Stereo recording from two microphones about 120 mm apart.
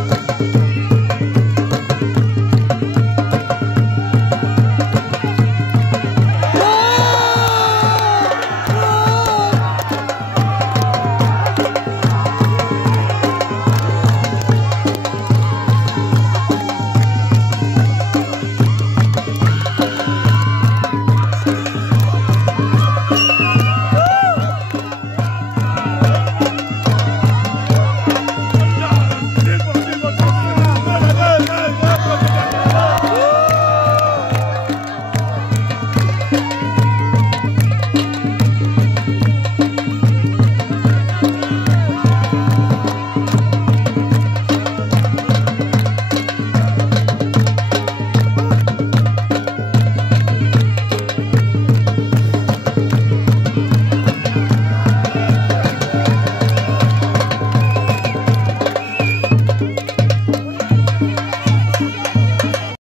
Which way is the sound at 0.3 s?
30° right (ahead or behind).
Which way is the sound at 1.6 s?
25° right (ahead or behind).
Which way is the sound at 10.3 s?
20° right (ahead or behind).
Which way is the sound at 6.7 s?
50° left (ahead or behind).